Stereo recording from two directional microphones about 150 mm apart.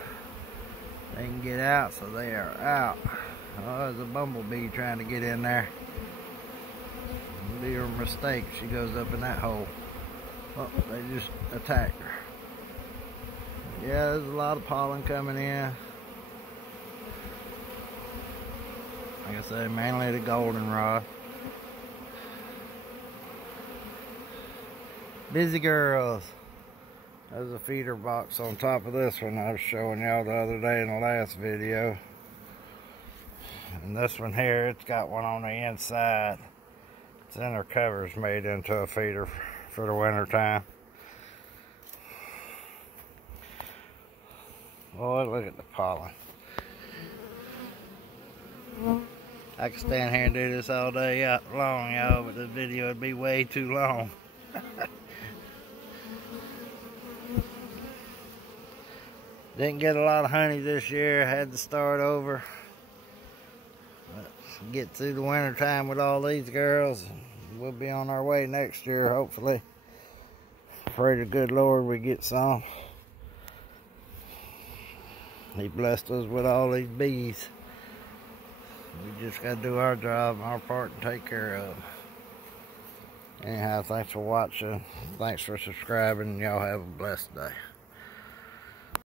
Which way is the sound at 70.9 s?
55° left (ahead or behind).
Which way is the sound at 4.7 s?
15° left (ahead or behind).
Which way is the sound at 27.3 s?
20° left (ahead or behind).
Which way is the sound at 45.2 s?
5° left (ahead or behind).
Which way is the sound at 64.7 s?
20° left (ahead or behind).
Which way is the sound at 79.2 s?
15° left (ahead or behind).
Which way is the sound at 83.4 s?
25° left (ahead or behind).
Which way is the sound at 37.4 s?
55° left (ahead or behind).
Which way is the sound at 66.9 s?
45° left (ahead or behind).